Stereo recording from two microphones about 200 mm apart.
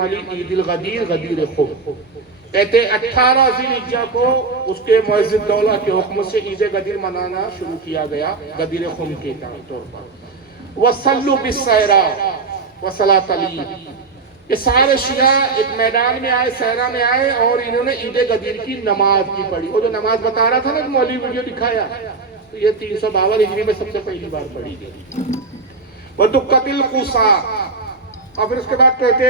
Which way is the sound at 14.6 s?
50° left (ahead or behind).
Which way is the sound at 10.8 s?
50° left (ahead or behind).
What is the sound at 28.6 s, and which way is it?
Speech, 55° left (ahead or behind).